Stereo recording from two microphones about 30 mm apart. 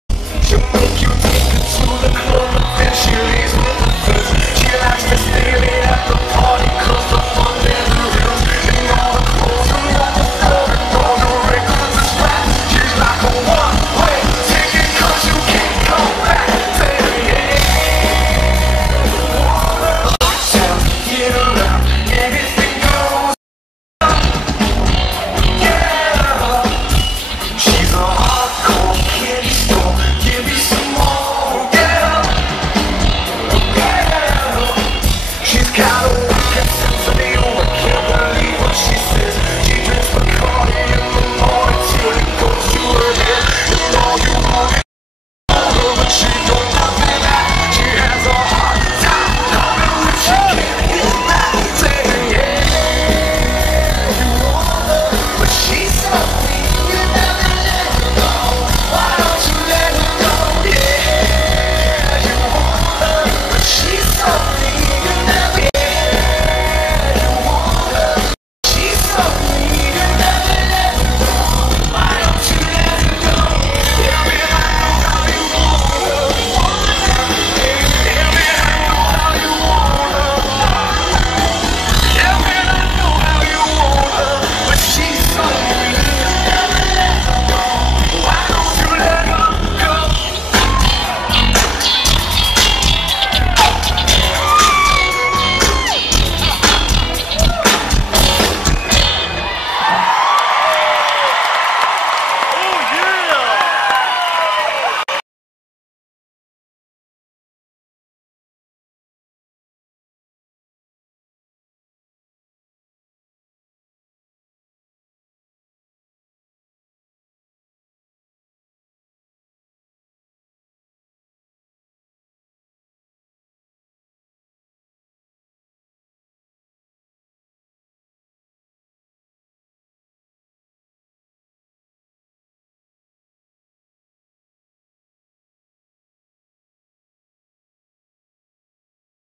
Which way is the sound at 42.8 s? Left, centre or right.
Centre.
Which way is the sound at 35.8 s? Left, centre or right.
Centre.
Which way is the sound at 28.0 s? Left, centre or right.
Centre.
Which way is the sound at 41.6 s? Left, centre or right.
Centre.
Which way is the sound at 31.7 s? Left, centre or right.
Centre.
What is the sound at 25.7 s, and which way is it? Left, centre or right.
Music, centre.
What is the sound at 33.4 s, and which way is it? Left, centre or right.
Music, centre.